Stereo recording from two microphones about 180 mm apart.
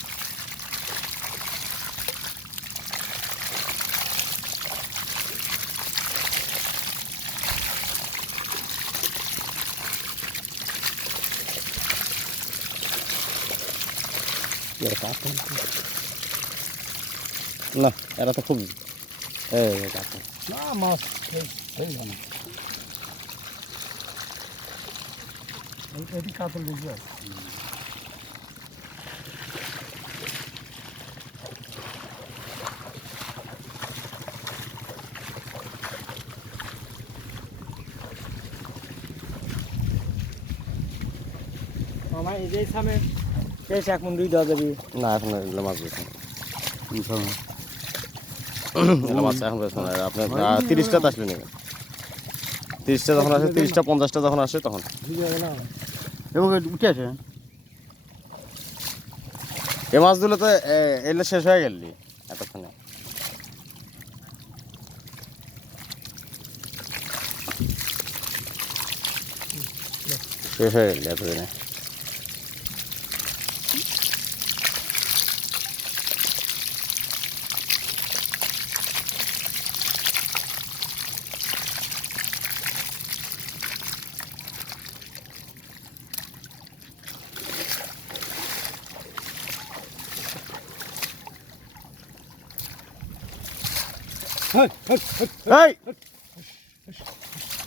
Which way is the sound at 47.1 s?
10° right (ahead or behind).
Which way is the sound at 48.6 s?
Centre (ahead or behind).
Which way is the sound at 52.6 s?
Centre (ahead or behind).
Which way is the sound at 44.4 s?
25° right (ahead or behind).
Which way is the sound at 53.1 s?
Centre (ahead or behind).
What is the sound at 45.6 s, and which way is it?
Speech, centre (ahead or behind).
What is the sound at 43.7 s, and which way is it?
Speech, 5° right (ahead or behind).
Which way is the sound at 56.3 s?
15° right (ahead or behind).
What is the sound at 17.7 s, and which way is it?
Speech, 45° right (ahead or behind).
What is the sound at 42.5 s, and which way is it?
Speech, 65° left (ahead or behind).